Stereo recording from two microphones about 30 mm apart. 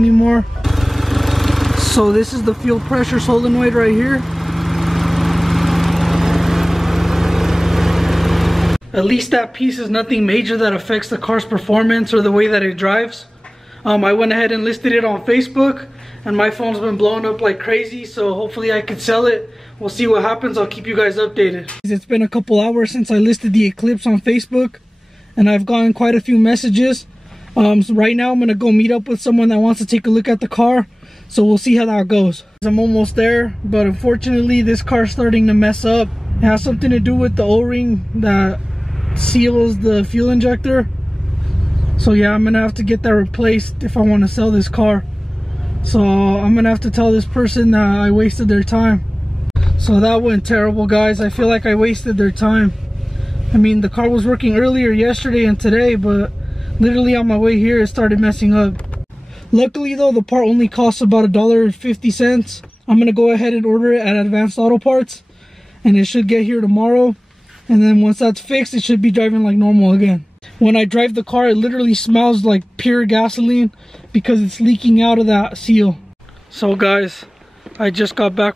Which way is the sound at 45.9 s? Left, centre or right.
Centre.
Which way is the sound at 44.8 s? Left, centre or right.
Left.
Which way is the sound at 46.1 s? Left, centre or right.
Left.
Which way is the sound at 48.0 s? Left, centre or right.
Centre.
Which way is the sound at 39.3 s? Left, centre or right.
Centre.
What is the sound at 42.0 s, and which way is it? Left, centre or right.
Speech, centre.